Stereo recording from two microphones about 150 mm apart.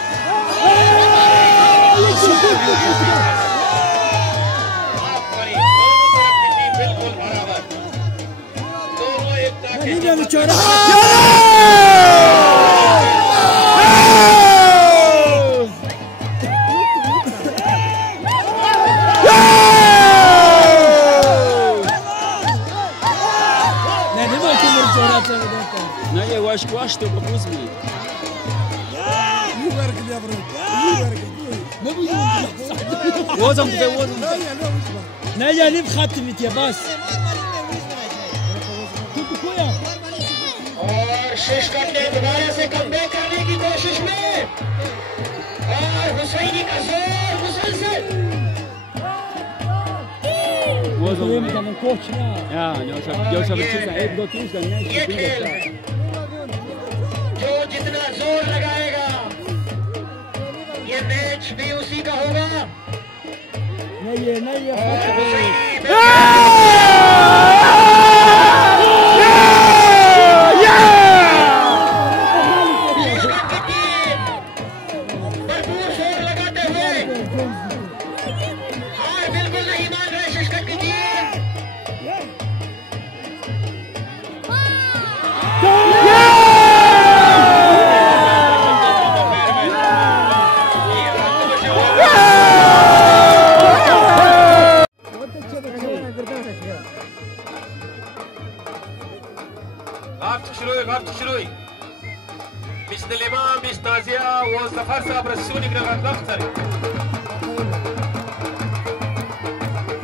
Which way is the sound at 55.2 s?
80° right.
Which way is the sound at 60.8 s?
90° right.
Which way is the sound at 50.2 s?
40° right (ahead or behind).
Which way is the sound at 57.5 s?
90° right.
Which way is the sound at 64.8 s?
90° right.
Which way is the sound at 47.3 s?
90° right.